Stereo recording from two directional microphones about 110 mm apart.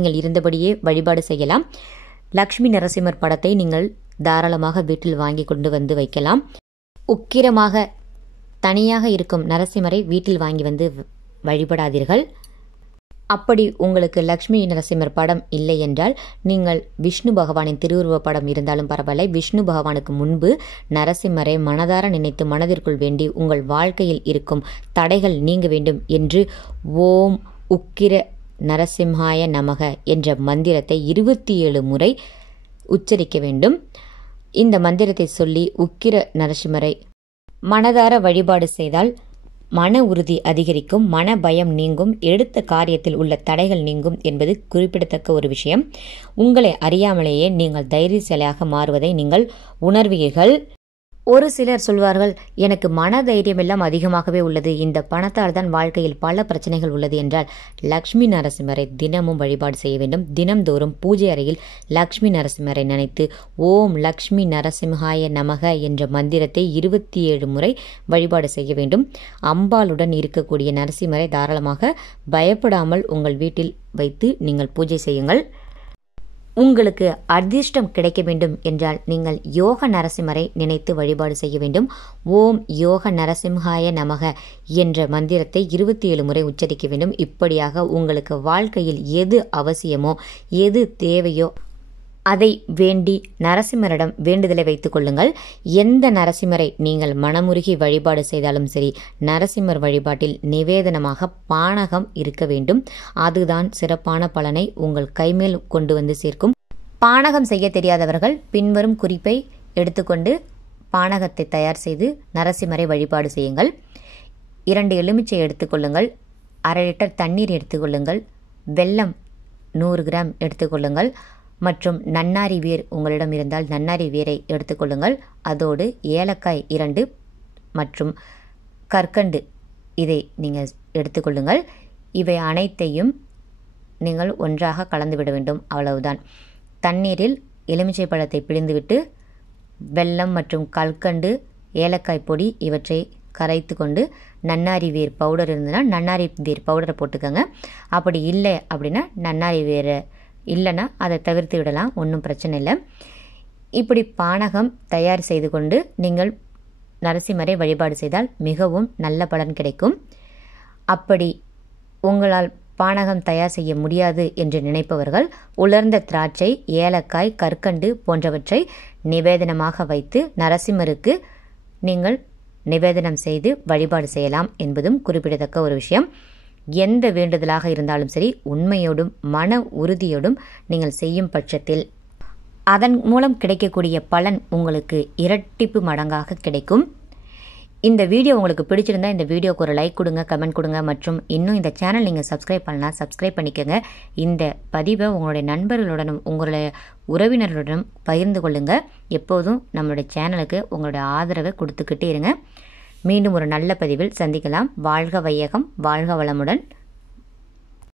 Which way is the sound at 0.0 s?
40° right (ahead or behind).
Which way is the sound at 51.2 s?
20° right (ahead or behind).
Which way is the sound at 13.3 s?
25° right (ahead or behind).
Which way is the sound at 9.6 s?
50° right (ahead or behind).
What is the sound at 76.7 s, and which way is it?
A woman's voice, 15° right (ahead or behind).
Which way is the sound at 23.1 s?
40° right (ahead or behind).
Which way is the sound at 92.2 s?
15° right (ahead or behind).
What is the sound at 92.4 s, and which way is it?
A woman's voice, 15° right (ahead or behind).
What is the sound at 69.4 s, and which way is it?
A woman's voice, 35° right (ahead or behind).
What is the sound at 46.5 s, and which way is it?
A woman's voice, 60° right (ahead or behind).